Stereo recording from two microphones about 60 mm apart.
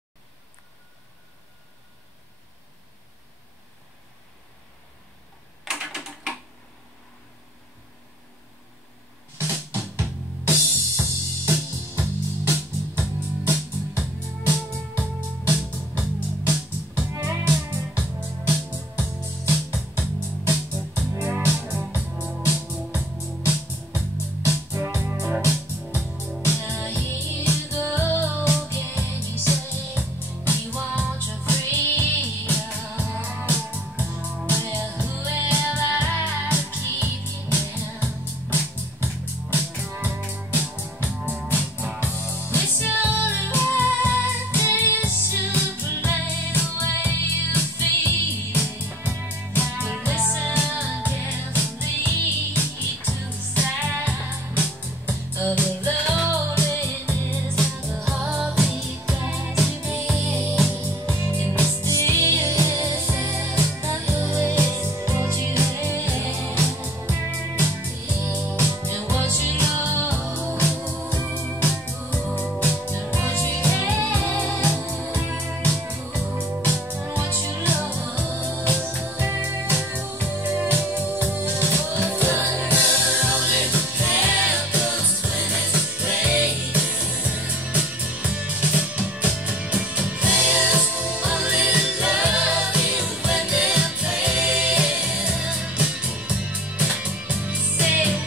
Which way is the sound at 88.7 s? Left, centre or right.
Right.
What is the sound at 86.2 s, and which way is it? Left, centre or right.
Music, right.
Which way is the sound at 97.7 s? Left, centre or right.
Right.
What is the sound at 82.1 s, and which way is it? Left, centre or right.
Music, right.